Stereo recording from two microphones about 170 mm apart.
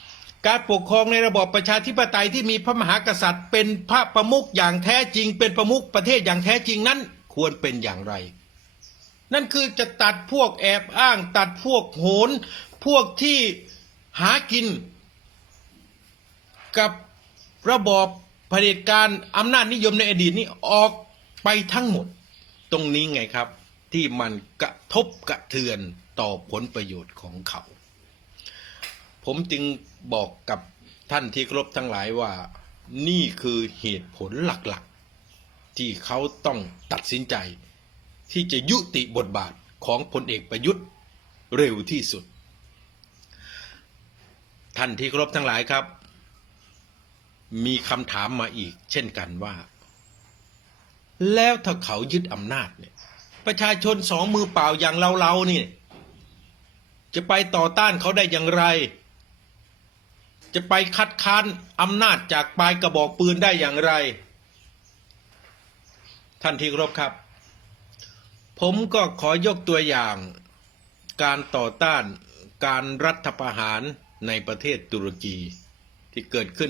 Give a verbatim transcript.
การปกครองในระบอบประชาธิปไตยที่มีพระมหากษัตริย์เป็นพระประมุขอย่างแท้จริงเป็นประมุขประเทศอย่างแท้จริงนั้นควรเป็นอย่างไรนั่นคือจะตัดพวกแอบอ้างตัดพวกโหนพวกที่หากินกับระบอบเผด็จการอำนาจนิยมในอดีตนี้ออกไปทั้งหมดตรงนี้ไงครับที่มันกระทบกระเทือนต่อผลประโยชน์ของเขาผมจึงบอกกับท่านที่เคารพทั้งหลายว่านี่คือเหตุผลหลักๆที่เขาต้องตัดสินใจที่จะยุติบทบาทของพลเอกประยุทธ์เร็วที่สุดท่านที่เคารพทั้งหลายครับมีคำถามมาอีกเช่นกันว่าแล้วถ้าเขายึดอำนาจเนี่ยประชาชนสองมือเปล่าอย่างเราๆนี่จะไปต่อต้านเขาได้อย่างไรจะไปคัดค้านอำนาจจากปลายกระบอกปืนได้อย่างไรท่านที่เคารพครับผมก็ขอยกตัวอย่างการต่อต้านการรัฐประหารในประเทศตุรกีที่เกิดขึ้น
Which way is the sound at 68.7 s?
15° left (ahead or behind).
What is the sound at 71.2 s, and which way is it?
A man's voice, 10° left (ahead or behind).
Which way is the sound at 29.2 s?
Centre (ahead or behind).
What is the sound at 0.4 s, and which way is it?
Speech, 10° left (ahead or behind).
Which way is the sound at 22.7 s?
5° left (ahead or behind).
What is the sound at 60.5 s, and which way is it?
A man's voice, 10° left (ahead or behind).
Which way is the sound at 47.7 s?
15° left (ahead or behind).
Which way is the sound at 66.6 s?
Centre (ahead or behind).